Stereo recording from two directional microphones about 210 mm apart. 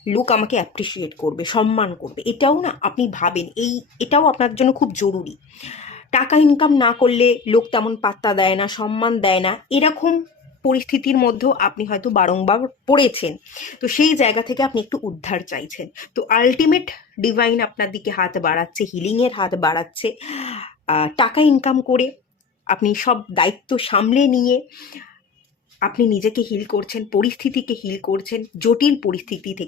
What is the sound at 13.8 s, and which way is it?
Speech, 40° left (ahead or behind).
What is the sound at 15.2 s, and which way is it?
Speech, 35° left (ahead or behind).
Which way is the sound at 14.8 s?
20° left (ahead or behind).